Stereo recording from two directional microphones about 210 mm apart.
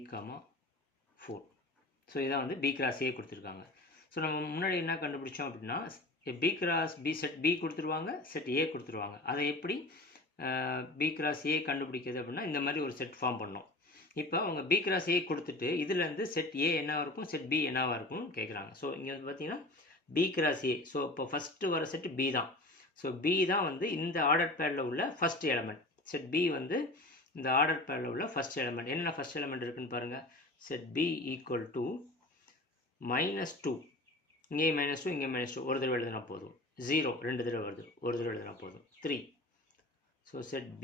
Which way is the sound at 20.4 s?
40° left (ahead or behind).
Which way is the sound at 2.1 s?
45° left (ahead or behind).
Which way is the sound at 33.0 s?
40° left (ahead or behind).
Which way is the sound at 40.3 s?
40° left (ahead or behind).